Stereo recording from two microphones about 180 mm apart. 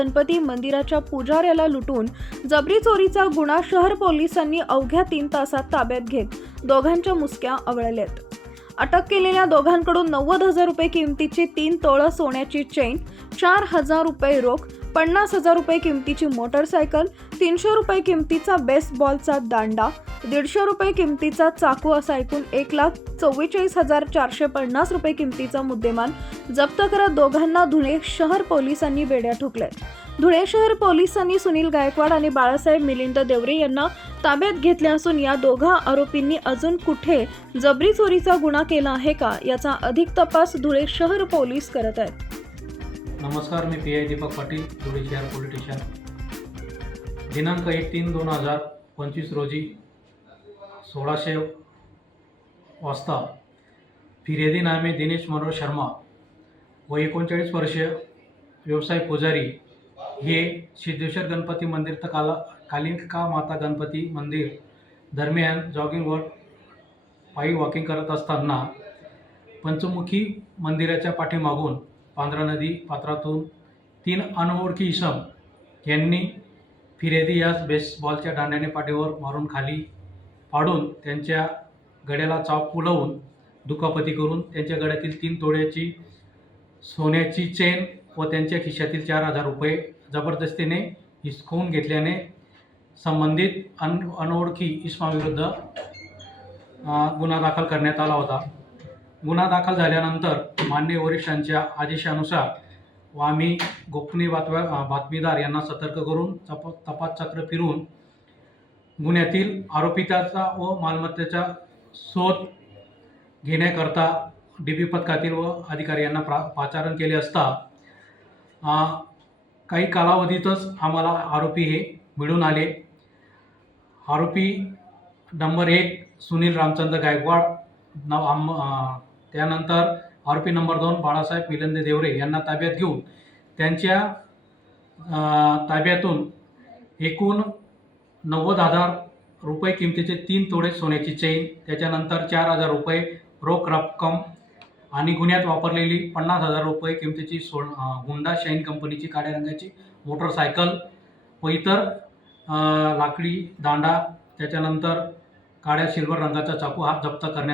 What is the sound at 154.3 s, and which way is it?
A man's voice, 5° left (ahead or behind).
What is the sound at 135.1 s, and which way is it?
Mantra, 10° left (ahead or behind).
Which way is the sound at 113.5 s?
5° left (ahead or behind).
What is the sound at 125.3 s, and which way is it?
A man's voice, 5° left (ahead or behind).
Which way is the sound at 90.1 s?
5° left (ahead or behind).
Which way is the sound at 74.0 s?
5° left (ahead or behind).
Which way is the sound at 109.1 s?
5° left (ahead or behind).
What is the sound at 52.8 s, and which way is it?
Speech, 5° left (ahead or behind).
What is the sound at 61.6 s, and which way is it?
Speech, 5° left (ahead or behind).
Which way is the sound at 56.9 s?
5° left (ahead or behind).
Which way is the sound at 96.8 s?
10° left (ahead or behind).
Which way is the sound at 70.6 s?
10° left (ahead or behind).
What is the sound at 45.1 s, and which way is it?
Speech, centre (ahead or behind).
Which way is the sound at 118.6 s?
5° left (ahead or behind).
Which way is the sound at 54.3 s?
5° left (ahead or behind).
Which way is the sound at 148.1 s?
5° left (ahead or behind).